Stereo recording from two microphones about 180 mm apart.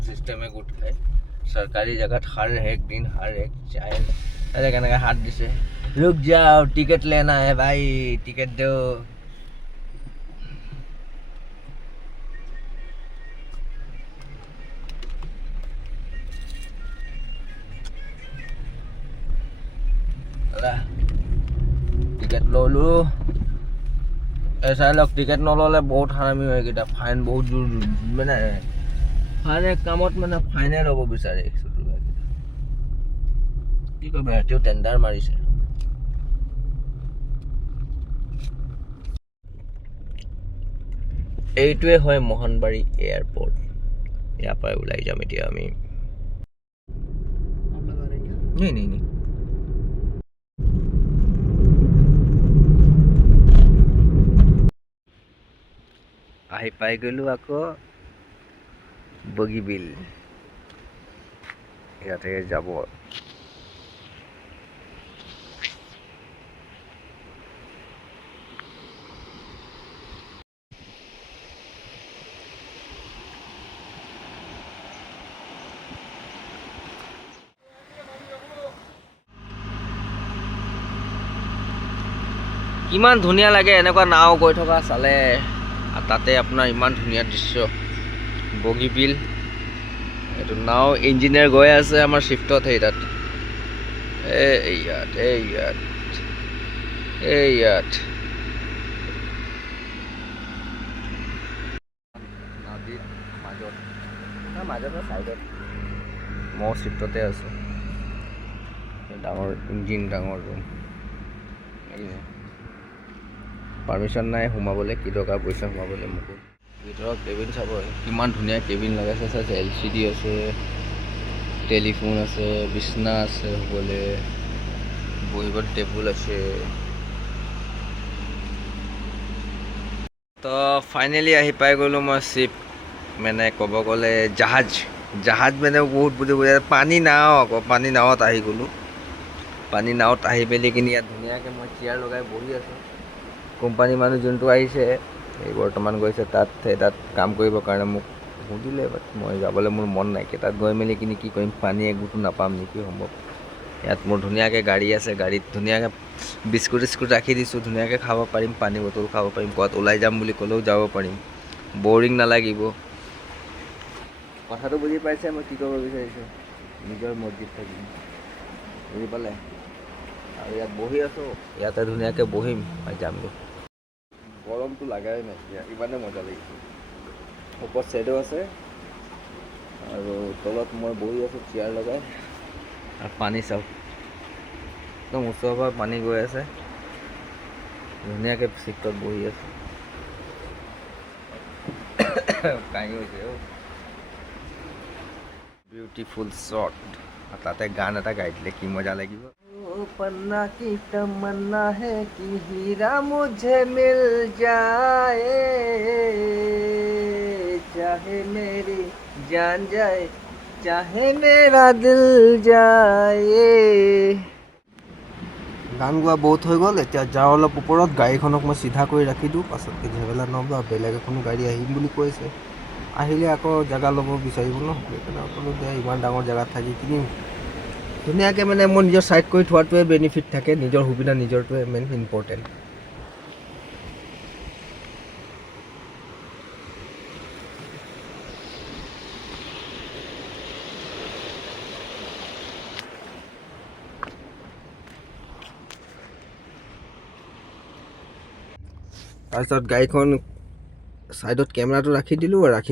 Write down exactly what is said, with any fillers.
system गोट खाए सरकारी जगह हर एक दिन हर एक चाइल्ड के हाथ दिसे रुक जाओ टिकट लेना है भाई टिकट दो टिकट लो लो ऐसा लोग टिकट नलले बहुत हारामी हो गया फाइन बहुत जोर मैंने हर एक कामत मैंने फाइने लब विचारे कि कब रातिओ टेंडार मारिছে এইটোৱে হয় মোহনবাৰী এয়াৰপোৰ্ট ইয়াৰ পৰা ওলাই যাম এতিয়া আমি नहीं नहीं नहीं আহি পাই গলো আকৌ বগীবিল ইয়াতে যাব কিমান ধুনীয়া লাগে এনেকুৱা নাও গৈ থকা চালে আর তাতে আপনার ইমান ধুনিয়া দৃশ্য বগীবিল এইটো নাও ইঞ্জিনিয়ার গৈ আছে আমার শিফটত সেই তাত এই ইয়াত এই ইয়াত এই ইয়াত নদীৰ মাজত না মাজত সাইডত মই শিফটতে আছো ডাঙৰ ইঞ্জিন ডাঙৰ ৰুম পারমিশন নাই সোমাবলে কি টকা পয়সা সোমাবলে মোক ভিতৰত কেবিন চাব কিমান ধুনীয়া কেবিন লগাইছে চাইছে এল চি ডি আছে টেলিফোন আছে বিছনা আছে বলে বহিব টেবুল আছে তো ফাইনালি আহি পাই গলো মই শিপ মানে ক'ব গ'লে জাহাজ জাহাজ মানে বহুত বুজি বুজি পানী নাও আকৌ পানী নাৱত আহি গলো পানী নাৱত আহি পেলি কিনি ইয়াত ধুনীয়াকৈ মই চেয়াৰ লগাই বহি আছোঁ কোম্পানী মানুহ যোনটো আহিছে এই বৰ্তমান গৈছে তাত তাত কাম কৰিবৰ কাৰণে মোক সুধিলে বাট মই যাবলৈ মোৰ মন নাই তাত গৈ মেলি কিনি কি কৰিম পানী এগুটো নাপাম নেকি সম্ভৱ ইয়াত মোৰ ধুনীয়াকৈ গাড়ী আছে গাড়ীত ধুনীয়াকৈ বিস্কুট চিস্কুট ৰাখি দিছোঁ ধুনীয়াকৈ খাব পাৰিম পানী বটল খাব পাৰিম ক'ত ওলাই যাম বুলি ক'লেও যাব পাৰিম বৰিং নালাগিব কথাটো বুজি পাইছে মই কি ক'ব বিচাৰিছোঁ নিজৰ মছজিদ থাকিম বুজি পালে আৰু ইয়াত বহি আছোঁ ইয়াতে ধুনীয়াকৈ বহিম আৰু যামগৈ গৰমটো লাগাই নাই ইমানে মজা লাগিছে ওপৰত শ্বেডো আছে আৰু তলত মই বহি আছোঁ চেয়াৰ লগাই আৰু পানী চাওক একদম ওচৰৰ পৰা পানী গৈ আছে ধুনীয়াকৈ চিটত বহি আছোঁ কাঁহি হৈছে অ' বিউটিফুল শ্বট তাতে গান এটা গাই দিলে কি মজা লাগিব पन्ना की तमन्ना है कि हीरा मुझे मिल जाए चाहे मेरी जान जाए चाहे मेरा दिल जाए গান গোৱা বহুত হৈ গ'ল এতিয়া যাওঁ অলপ ওপৰত গাড়ীখনক মই চিধা কৰি ৰাখি দিওঁ পাছতকৈ ঝেমেলা নহ'ব বেলেগ এখন গাড়ী আহিম বুলি কৈছে আহিলে আকৌ জেগা ল'ব বিচাৰিব ন সেইকাৰণে অকলে ইমান ডাঙৰ জেগাত থাকি কিনিম ধুনীয়াকৈ মানে মোৰ নিজৰ চাইড কৰি থোৱাটোৱে বেনিফিট থাকে নিজৰ সুবিধা নিজৰটোৱে মেইন ইম্পৰ্টেণ্ট তাৰপিছত গাড়ীখন চাইডত কেমেৰাটো ৰাখি দিলোঁ আৰু ৰাখি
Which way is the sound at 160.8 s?
10° right (ahead or behind).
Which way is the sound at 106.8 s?
5° right (ahead or behind).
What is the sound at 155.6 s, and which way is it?
Speech, 5° right (ahead or behind).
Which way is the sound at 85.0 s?
20° left (ahead or behind).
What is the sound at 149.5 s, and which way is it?
Speech, 10° left (ahead or behind).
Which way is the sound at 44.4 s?
5° left (ahead or behind).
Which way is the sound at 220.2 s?
Centre (ahead or behind).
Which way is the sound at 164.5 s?
10° right (ahead or behind).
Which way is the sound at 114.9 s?
10° left (ahead or behind).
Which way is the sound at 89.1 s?
65° right (ahead or behind).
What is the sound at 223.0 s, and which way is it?
Speech, 5° right (ahead or behind).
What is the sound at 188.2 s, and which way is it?
Speech, 15° right (ahead or behind).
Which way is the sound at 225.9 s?
5° right (ahead or behind).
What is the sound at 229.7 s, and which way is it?
Speech, 5° right (ahead or behind).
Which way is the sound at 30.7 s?
50° right (ahead or behind).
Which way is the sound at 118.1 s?
5° right (ahead or behind).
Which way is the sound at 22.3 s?
25° right (ahead or behind).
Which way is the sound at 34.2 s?
50° right (ahead or behind).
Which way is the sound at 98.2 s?
90° right.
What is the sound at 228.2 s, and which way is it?
Speech, 5° right (ahead or behind).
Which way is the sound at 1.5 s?
25° right (ahead or behind).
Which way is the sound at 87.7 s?
70° right (ahead or behind).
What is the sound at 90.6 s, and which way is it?
Speech, 5° right (ahead or behind).